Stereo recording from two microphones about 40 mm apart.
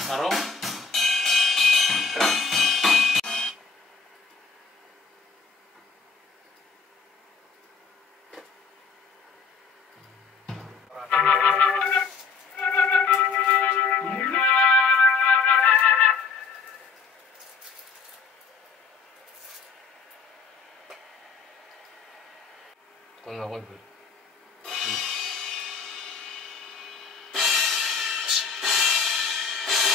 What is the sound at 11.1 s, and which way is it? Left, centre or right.
Organ, left.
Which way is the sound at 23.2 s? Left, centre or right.
Centre.